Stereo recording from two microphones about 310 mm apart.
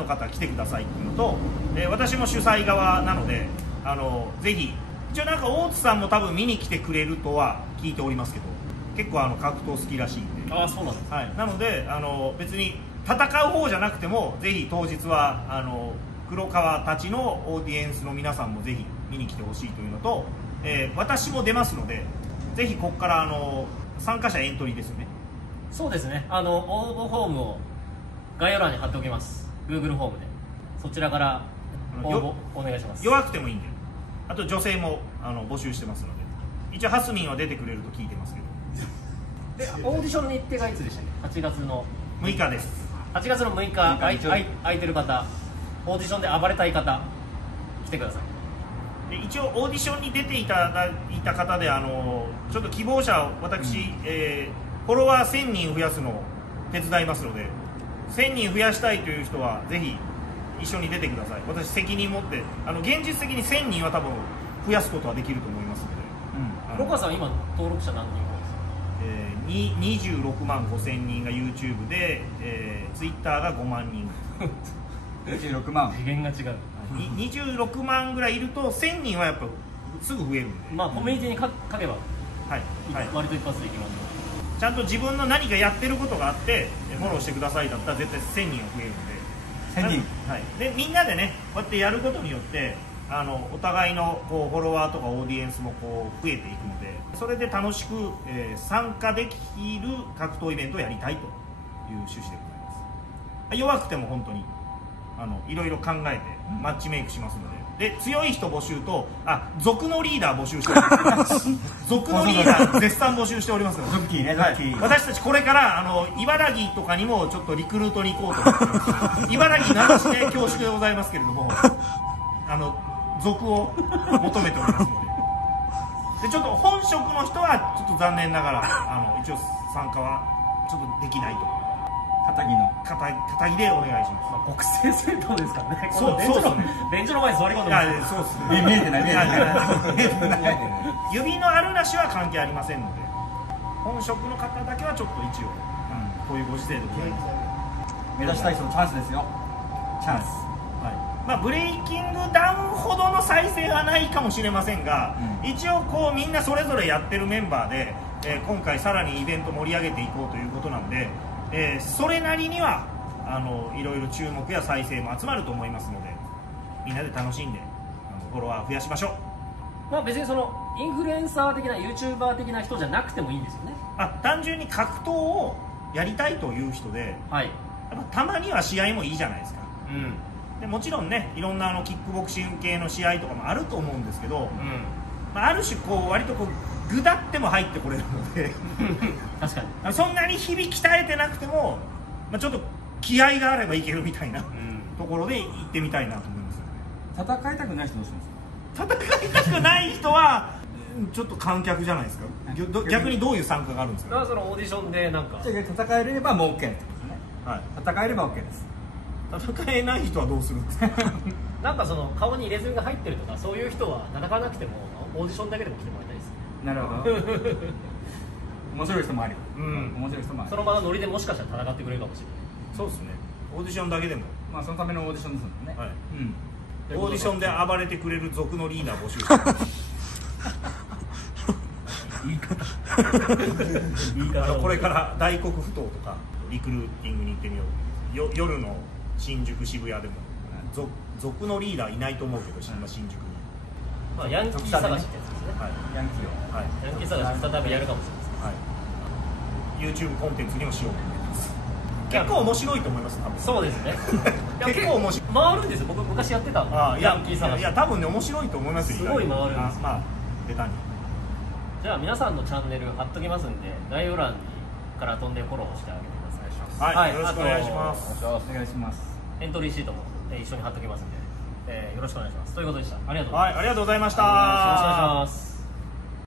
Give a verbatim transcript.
の方来てくださいっていうのと、えー、私も主催側なので、あのぜひ一応なんか大津さんも多分見に来てくれるとは聞いておりますけど、結構あの格闘好きらしいんで。ああ、そうなんです、はい、なのであの別に戦う方じゃなくてもぜひ当日はあの黒川たちのオーディエンスの皆さんもぜひ見に来てほしいというのと、えー、私も出ますので、ぜひここからあの参加者エントリーですよね。そうですね、あの応募フォームを概要欄に貼っておきます。 Google フォームでそちらから応募お願いします。弱くてもいいんで、あと女性もあの募集してますので、一応ハスミンは出てくれると聞いてますけど。でオーディションの日程がいつでしたっけ？はちがつのむいかです。はちがつのむいか空いてる方、オーディションで暴れたい方来てください。で一応オーディションに出ていただいた方で、あのちょっと希望者を私、うんえー、フォロワーせんにん増やすのを手伝いますので、せんにん増やしたいという人はぜひ一緒に出てください。私責任持って、あの現実的にせんにんは多分増やすことはできると思いますので。うん、黒川さん今登録者何人ですか？えー、にじゅうろくまんごせんにんが YouTube で、えー、Twitter がごまんにん。にじゅうろくまん、次元が違う。にじゅうろくまんぐらいいるとせんにんはやっぱすぐ増えるんで、まあコミュニティに書けば、はい、はい、割と一発でいきます。ちゃんと自分の何かやってることがあってフォローしてくださいだったら絶対せんにんは増えるんで、せんにん、はい、でみんなでねこうやってやることによってあのお互いのこうフォロワーとかオーディエンスもこう増えていくので、それで楽しく、えー、参加できる格闘イベントをやりたいという趣旨でございます。弱くても本当にあのいろいろ考えてマッチメイクしますので、で強い人募集と、あ族のリーダー募集しております族のリーダー絶賛募集しておりますので、ゾッキーね、ゾッキー、はい、私たちこれからあの茨城とかにもちょっとリクルートに行こうと思ってます茨城の話で恐縮でございますけれども、あの族を求めておりますので、でちょっと本職の人はちょっと残念ながらあの一応参加はちょっとできないと。肩着の肩着でお願いします。まあ、国政戦闘ですからね。そうそうですね。ベンチの前に座り込んでます。そうですね。見えてない見えてない。指のあるなしは関係ありませんので、本職の方だけはちょっと一応、うん、こういうご時世でございます。目指したい人のチャンスですよ。チャンス。はい。まあブレイキングダウンほどの再生はないかもしれませんが、うん、一応こうみんなそれぞれやってるメンバーで、えー、今回さらにイベント盛り上げていこうということなんで。えー、それなりにはあのいろいろ注目や再生も集まると思いますので、みんなで楽しんであのフォロワー増やしましょう。まあ別にそのインフルエンサー的な YouTuber 的な人じゃなくてもいいんですよね。あ、単純に格闘をやりたいという人で、はい、やっぱたまには試合もいいじゃないですか。うん、でもちろんね、いろんなあのキックボクシング系の試合とかもあると思うんですけど、うんまあ、ある種こう割とこうぐだっても入ってこれるので確かにそんなに日々鍛えてなくても、まあ、ちょっと気合があればいけるみたいな、うん、ところで行ってみたいなと思いますよね。戦いたくない人どうするんですか？戦いたくない人はちょっと観客じゃないですか。逆にどういう参加があるんですか？だからそのオーディションでなんか戦えればもう OK ってことですね。はい、戦えれば OK です。戦えない人はどうするんですか？なんかその顔に入れ墨が入ってるとかそういう人は戦わなくてもオーディションだけでも来てもらいたいです。なるほど面白い人もある、うん、面白い人もある。その場のノリでもしかしたら戦ってくれるかもしれない。そうですね、オーディションだけでも、まあそのためのオーディションですもんね。はい、うん、オーディションで暴れてくれる族のリーダー募集して言い方言い方これから大黒ふ頭とかリクルーティングに行ってみよう。よ夜の新宿渋谷でも族、族のリーダーいないと思うけど、新宿に、まあ、ヤンキー探しってやつですね。はい、ヤンキーを、はい、ヤンキー探し再びやるかもしれないです。はい、YouTube コンテンツにもしようと思います。結構面白いと思います。多分そうですね結構面白い、回るんですよ。僕昔やってたあヤンキー探し。いや多分ね面白いと思いますよ。すごい回るんです。まあベタに。じゃあ皆さんのチャンネル貼っときますんで、概要欄から飛んでフォローしてあげてください。はい、よろしくお願いします。お願いします。エントリーシートも一緒に貼っときますんで、えー、よろしくお願いします。ということでした。ありがとうございます。はい、ありがとうございました。よろしくお願いします。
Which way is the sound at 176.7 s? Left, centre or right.
Centre.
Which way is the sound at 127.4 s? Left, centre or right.
Centre.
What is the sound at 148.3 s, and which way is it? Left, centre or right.
A man's voice, centre.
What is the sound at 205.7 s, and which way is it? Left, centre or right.
A man's voice, centre.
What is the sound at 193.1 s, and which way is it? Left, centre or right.
Speech, centre.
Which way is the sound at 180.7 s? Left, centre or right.
Centre.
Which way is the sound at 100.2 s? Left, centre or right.
Centre.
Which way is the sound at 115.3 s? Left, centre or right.
Centre.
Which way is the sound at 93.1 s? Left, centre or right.
Centre.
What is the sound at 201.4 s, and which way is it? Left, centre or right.
Speech, centre.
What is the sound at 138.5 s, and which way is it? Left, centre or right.
A man's voice, centre.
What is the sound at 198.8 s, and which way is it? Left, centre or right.
Speech, centre.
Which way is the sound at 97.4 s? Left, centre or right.
Centre.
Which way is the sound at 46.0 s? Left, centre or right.
Centre.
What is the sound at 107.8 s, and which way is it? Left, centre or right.
Speech, centre.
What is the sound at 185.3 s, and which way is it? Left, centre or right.
Speech, centre.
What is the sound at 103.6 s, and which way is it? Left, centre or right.
Speech, centre.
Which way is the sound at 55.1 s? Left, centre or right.
Centre.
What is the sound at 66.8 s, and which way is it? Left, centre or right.
Speech, centre.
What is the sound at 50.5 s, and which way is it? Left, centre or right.
A man's voice, centre.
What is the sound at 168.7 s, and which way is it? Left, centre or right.
Speech, centre.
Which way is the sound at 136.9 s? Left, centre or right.
Centre.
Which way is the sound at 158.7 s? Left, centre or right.
Centre.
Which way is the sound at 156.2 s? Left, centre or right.
Centre.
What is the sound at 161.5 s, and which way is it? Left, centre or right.
Speech, centre.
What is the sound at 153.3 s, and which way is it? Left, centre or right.
A man's voice, centre.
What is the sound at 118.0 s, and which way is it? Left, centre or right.
Speech, centre.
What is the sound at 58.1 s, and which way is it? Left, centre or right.
A man's voice, centre.